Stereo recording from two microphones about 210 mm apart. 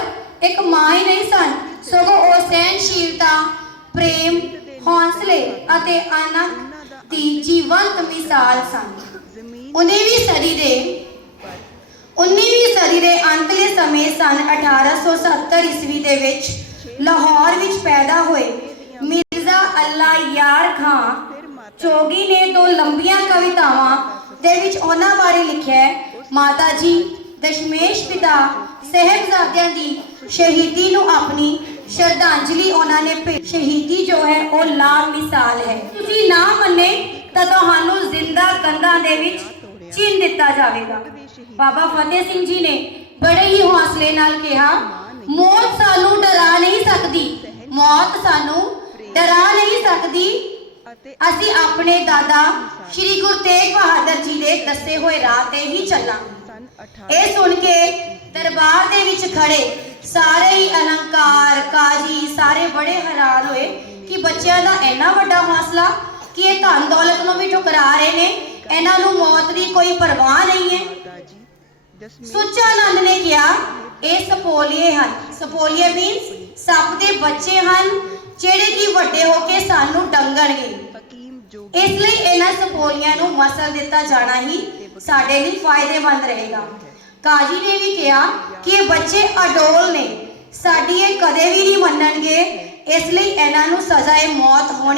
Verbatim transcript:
ਇੱਕ ਮਾਂ ਹੀ ਨਹੀਂ ਸਨ, ਸਗੋਂ ਉਹ ਸਹਿਨਸ਼ੀਲਤਾ, ਪ੍ਰੇਮ, ਹੌਸਲੇ ਅਤੇ ਅਣਖ ਦੀ ਜੀਵੰਤ ਮਿਸਾਲ ਸਨ। ਉन्नीवीं सदी ਦੇ उन्नीवीं सदी ਦੇ ਅੰਤਲੇ ਸਮੇਂ ਸਨ ਅਠਾਰਾਂ ਸੌ ਸੱਤਰ ਈਸਵੀ ਦੇ ਵਿੱਚ ਲਾਹੌਰ ਵਿੱਚ ਪੈਦਾ ਹੋਏ ਮਿਰਜ਼ਾ ਅੱਲਾ ਯਾਰ ਖਾਂ ਚੋਗੀ ਨੇ ਦੋ ਲੰਬੀਆਂ ਕਵਿਤਾਵਾਂ ਦੇ ਵਿੱਚ ਉਹਨਾਂ ਬਾਰੇ ਲਿਖਿਆ ਹੈ। ਮਾਤਾ ਜੀ ਦਸ਼ਮੇਸ਼ ਪਿਤਾ ਸਾਹਿਬਜ਼ਾਦਿਆਂ ਦੀ ਸ਼ਹੀਦੀ ਨੂੰ ਆਪਣੀ ਸ਼ਰਧਾਂਜਲੀ ਉਹਨਾਂ ਨੇ ਸ਼ਹੀਦੀ ਜੋ ਹੈ ਉਹ ਲਾਮਿਸਾਲ ਹੈ। ਤੁਸੀਂ ਨਾ ਮੰਨੇ ਤਾਂ ਤੁਹਾਨੂੰ ਜ਼ਿੰਦਾ ਕੰਧਾਂ ਦੇ ਵਿੱਚ ਚਿੰਨ ਦਿੱਤਾ ਜਾਵੇਗਾ। ਬਾਬਾ ਫਤਿਹ ਸਿੰਘ ਜੀ ਨੇ ਬੜੇ ਹੀ ਹੌਸਲੇ ਨਾਲ ਕਿਹਾ, ਮੌਤ ਸਾਨੂੰ ਡਰਾ ਨਹੀਂ ਸਕਦੀ, ਮੌਤ ਸਾਨੂੰ ਡਰਾ ਨਹੀਂ ਸਕਦੀ। ਅਸੀਂ ਆਪਣੇ ਦਾਦਾ ਸ਼੍ਰੀ ਗੁਰੂ ਤੇਗ ਬਹਾਦਰ ਜੀ ਦੇ ਦੱਸੇ ਹੋਏ ਰਾਹ ਤੇ ਹੀ ਚੱਲਾਂਗੇ। ਇਹ ਸੁਣ ਕੇ ਦਰਬਾਰ ਦੇ ਵਿੱਚ ਖੜੇ ਸਾਰੇ ਹੀ ਅਲੰਕਾਰ ਕਾਜੀ ਸਾਰੇ ਬੜੇ ਹੈਰਾਨ ਹੋਏ ਕਿ ਬੱਚਿਆਂ ਦਾ ਇੰਨਾ ਵੱਡਾ ਹੌਸਲਾ ਕਿ ਇਹ ਧਨ ਦੌਲਤ ਨੂੰ ਵੀ ਠੁਕਰਾ ਰਹੇ ਨੇ, ਇਹਨਾਂ ਨੂੰ ਮੌਤ ਦੀ ਕੋਈ ਪਰਵਾਹ ਨਹੀਂ ਹੈ। ਸੁੱਚਾ ਆਨੰਦ ਨੇ ਕਿਹਾ, ਇਹ ਸਪੋਲੀਏ ਹਨ। ਸਪੋਲੀਏ ਮੀਨਸ ਸੱਪ ਦੇ ਬੱਚੇ ਹਨ ਜਿਹੜੇ ਕਿ ਵੱਡੇ ਹੋ ਕੇ ਸਾਨੂੰ ਡੰਗਣਗੇ, ਇਸ ਲਈ ਇਹਨਾਂ ਸਪੋਲੀਆਂ ਨੂੰ ਮਸਲ ਦਿੱਤਾ ਜਾਣਾ ਹੀ ਸਾਡੇ ਲਈ ਫਾਇਦੇਮੰਦ ਰਹੇਗਾ। ਕਾਜੀ ਨੇ ਵੀ ਕਿਹਾ ਕਿ ਇਹ ਬੱਚੇ ਅਡੋਲ ਨੇ, ਸਾਡੀ ਇਹ ਕਦੇ ਵੀ ਨਹੀਂ ਮੰਨਣਗੇ, ਇਸ ਲਈ ਇਹਨਾਂ ਨੂੰ ਸਜ਼ਾਏ ਮੌਤ ਹੋਣੀ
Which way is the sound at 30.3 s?
50° right (ahead or behind).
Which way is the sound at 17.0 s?
50° right (ahead or behind).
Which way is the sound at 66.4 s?
55° right (ahead or behind).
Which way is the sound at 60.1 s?
50° right (ahead or behind).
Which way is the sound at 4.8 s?
50° right (ahead or behind).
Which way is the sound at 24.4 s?
50° right (ahead or behind).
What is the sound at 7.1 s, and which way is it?
A woman's voice, 50° right (ahead or behind).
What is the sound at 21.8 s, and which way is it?
A woman's voice, 50° right (ahead or behind).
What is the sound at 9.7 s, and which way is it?
A woman's voice, 50° right (ahead or behind).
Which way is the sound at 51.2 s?
50° right (ahead or behind).